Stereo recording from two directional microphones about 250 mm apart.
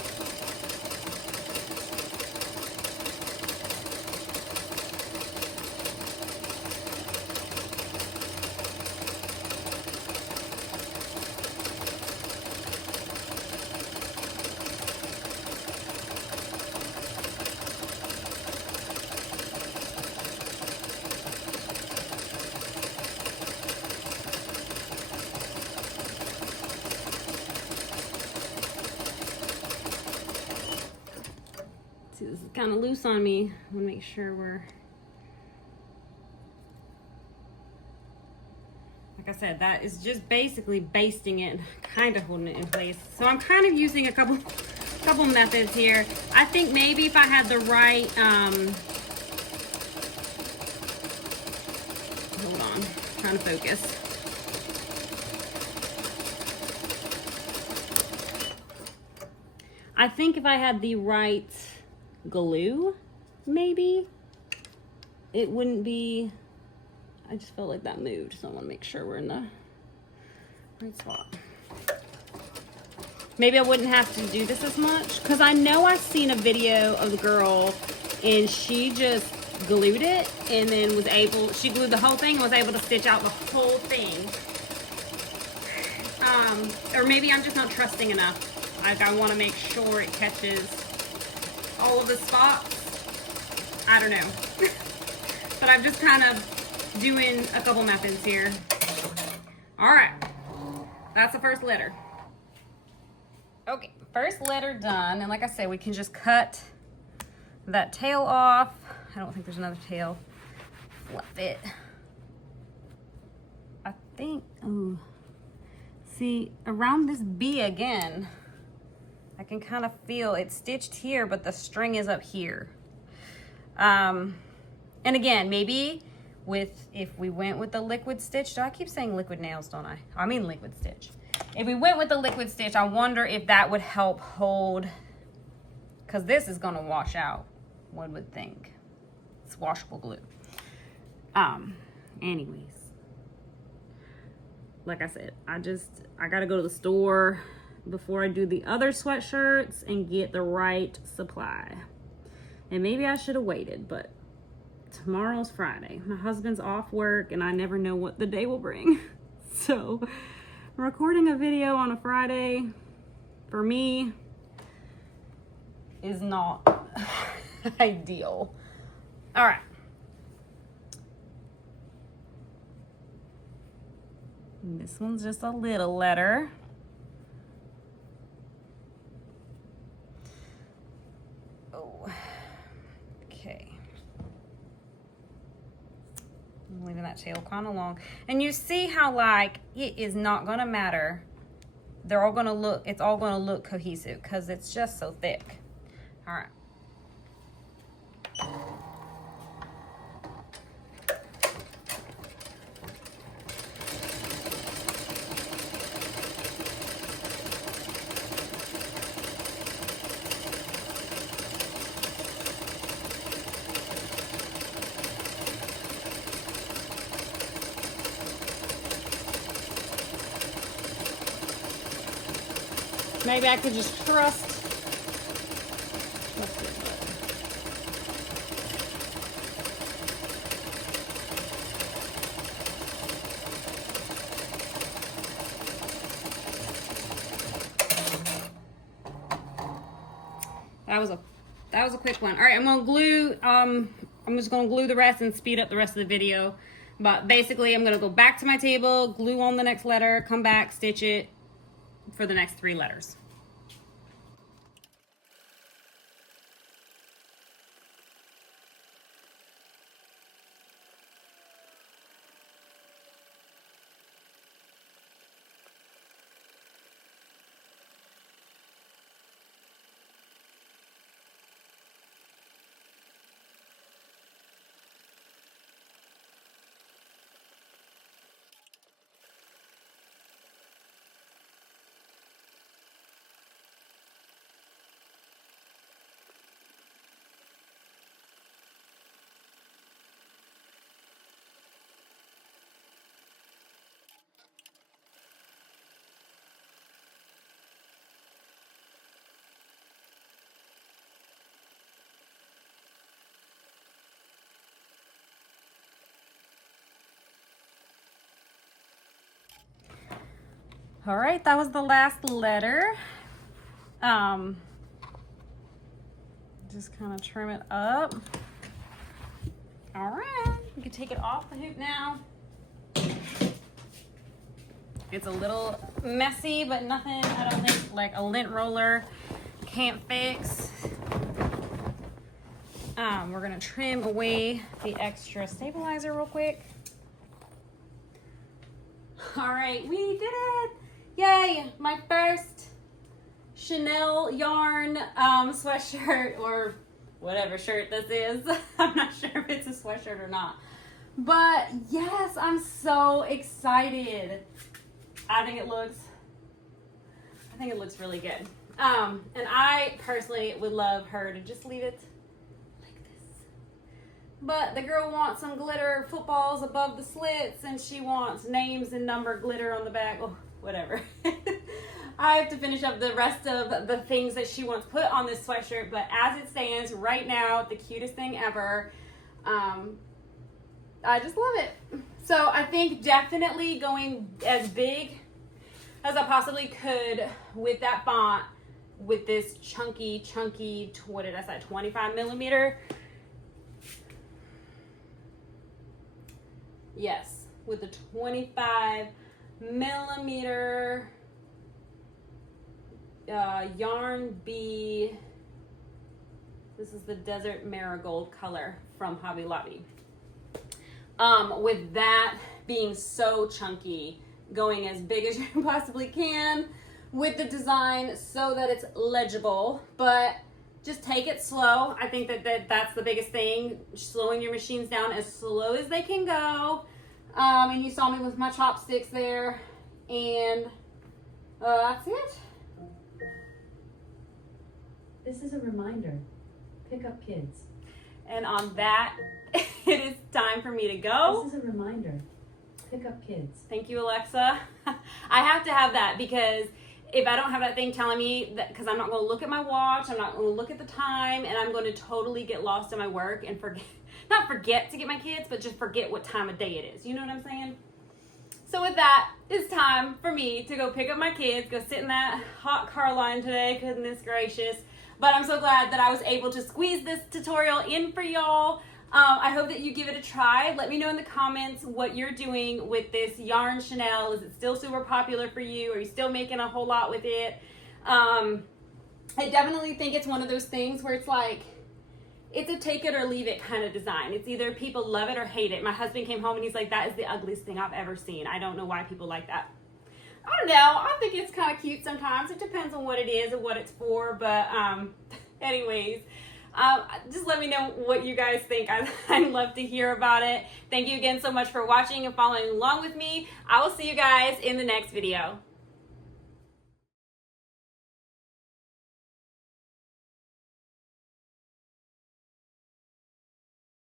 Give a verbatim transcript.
This is kind of loose on me. I'm gonna make sure we're, like I said, that is just basically basting it, kind of holding it in place. So I'm kind of using a couple, couple methods here. I think maybe if I had the right, um, hold on, I'm trying to focus. I think if I had the right glue, maybe it wouldn't be, I just felt like that moved, so I want to make sure we're in the right spot. Maybe I wouldn't have to do this as much, because I know I've seen a video of the girl and she just glued it and then was able, she glued the whole thing and was able to stitch out the whole thing. Um, or maybe I'm just not trusting enough. Like, I want to make sure it catches all of the spots. I don't know. But I'm just kind of doing a couple methods here. All right, that's the first letter. Okay, first letter done. And like I said, we can just cut that tail off. I don't think there's another tail. Flip it. I think, oh, see, around this B again, I can kind of feel it's stitched here, but the string is up here. Um, and again, maybe with, if we went with the liquid stitch, do I keep saying liquid nails, don't I? I mean liquid stitch. If we went with the liquid stitch, I wonder if that would help hold, because this is gonna wash out, one would think. It's washable glue. Um, anyways, like I said, I just, I gotta go to the store before I do the other sweatshirts and get the right supply. And maybe I should have waited, but tomorrow's Friday. My husband's off work and I never know what the day will bring. So recording a video on a Friday for me is not ideal. All right. This one's just a little letter. Leaving that tail kind of long, and you see how like it is not gonna matter, they're all gonna look, it's all gonna look cohesive because it's just so thick. All right, maybe I could just trust. Let's see. That was a that was a quick one. All right, I'm gonna glue. Um, I'm just gonna glue the rest and speed up the rest of the video. But basically, I'm gonna go back to my table, glue on the next letter, come back, stitch it for the next three letters. All right, that was the last letter. Um, just kind of trim it up. All right, you can take it off the hoop now. It's a little messy, but nothing, I don't think, like a lint roller can't fix. Um, we're gonna trim away the extra stabilizer real quick. All right, we did it. Yay, my first Chanel yarn um, sweatshirt, or whatever shirt this is. I'm not sure if it's a sweatshirt or not. But yes, I'm so excited. I think it looks, I think it looks really good. Um, and I personally would love her to just leave it like this. But the girl wants some glitter footballs above the slits, and she wants names and number glitter on the back. Oh, whatever. I have to finish up the rest of the things that she wants put on this sweatshirt, but as it stands right now, the cutest thing ever. Um, I just love it. So I think definitely going as big as I possibly could with that font, with this chunky, chunky, what did I say, twenty-five millimeter? Yes, with the twenty-five millimeter uh, Yarn Bee. This is the Desert Marigold color from Hobby Lobby. Um, with that being so chunky, going as big as you possibly can with the design so that it's legible, but just take it slow. I think that, that that's the biggest thing, slowing your machines down as slow as they can go. Um, and you saw me with my chopsticks there, and uh, that's it. This is a reminder, pick up kids. And on that, it is time for me to go. This is a reminder, pick up kids. Thank you, Alexa. I have to have that, because if I don't have that thing telling me that, because I'm not going to look at my watch, I'm not going to look at the time, and I'm going to totally get lost in my work and forget, not forget to get my kids, but just forget what time of day it is. You know what I'm saying? So with that, it's time for me to go pick up my kids, go sit in that hot car line today, goodness gracious. But I'm so glad that I was able to squeeze this tutorial in for y'all. Um, I hope that you give it a try. Let me know in the comments what you're doing with this Yarn Chanel. Is it still super popular for you? Are you still making a whole lot with it? Um, I definitely think it's one of those things where it's like, it's a take it or leave it kind of design. It's either people love it or hate it. My husband came home and he's like, that is the ugliest thing I've ever seen. I don't know why people like that. I don't know. I think it's kind of cute sometimes. It depends on what it is and what it's for. But um, anyways, um, just let me know what you guys think. I, I'd love to hear about it. Thank you again so much for watching and following along with me. I will see you guys in the next video.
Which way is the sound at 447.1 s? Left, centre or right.
Centre.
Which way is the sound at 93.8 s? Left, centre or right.
Left.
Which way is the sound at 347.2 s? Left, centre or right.
Centre.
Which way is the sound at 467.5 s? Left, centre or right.
Centre.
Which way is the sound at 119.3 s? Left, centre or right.
Centre.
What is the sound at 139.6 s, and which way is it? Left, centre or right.
A woman's voice, centre.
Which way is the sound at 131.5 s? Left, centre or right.
Centre.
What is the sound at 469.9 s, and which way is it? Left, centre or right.
A woman's voice, centre.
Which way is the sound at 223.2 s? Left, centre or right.
Left.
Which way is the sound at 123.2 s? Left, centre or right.
Centre.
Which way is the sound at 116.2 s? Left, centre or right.
Centre.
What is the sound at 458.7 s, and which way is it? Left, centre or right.
A woman's voice, centre.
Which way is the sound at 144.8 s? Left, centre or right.
Centre.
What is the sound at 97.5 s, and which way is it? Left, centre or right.
Speech, left.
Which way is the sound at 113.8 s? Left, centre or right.
Centre.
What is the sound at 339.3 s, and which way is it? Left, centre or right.
A woman's voice, centre.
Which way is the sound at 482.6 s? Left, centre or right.
Centre.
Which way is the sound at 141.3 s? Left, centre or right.
Centre.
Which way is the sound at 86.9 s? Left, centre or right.
Left.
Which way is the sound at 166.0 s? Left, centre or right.
Centre.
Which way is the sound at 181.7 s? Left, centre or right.
Centre.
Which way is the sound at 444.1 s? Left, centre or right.
Centre.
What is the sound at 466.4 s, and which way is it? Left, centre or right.
A woman's voice, centre.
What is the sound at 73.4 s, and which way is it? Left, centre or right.
Speech, left.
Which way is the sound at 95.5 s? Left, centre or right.
Left.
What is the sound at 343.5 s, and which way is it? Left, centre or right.
A woman's voice, centre.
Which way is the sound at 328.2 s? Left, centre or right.
Centre.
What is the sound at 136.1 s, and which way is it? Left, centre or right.
A woman's voice, centre.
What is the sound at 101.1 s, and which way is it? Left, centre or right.
A woman's voice, left.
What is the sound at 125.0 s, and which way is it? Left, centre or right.
A woman's voice, centre.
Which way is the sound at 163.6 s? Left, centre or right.
Centre.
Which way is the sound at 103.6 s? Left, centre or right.
Centre.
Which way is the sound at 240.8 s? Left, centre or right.
Left.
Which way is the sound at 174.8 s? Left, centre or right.
Centre.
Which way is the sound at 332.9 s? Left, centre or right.
Centre.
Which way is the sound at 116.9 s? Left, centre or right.
Centre.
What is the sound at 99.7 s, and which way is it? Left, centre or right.
Speech, left.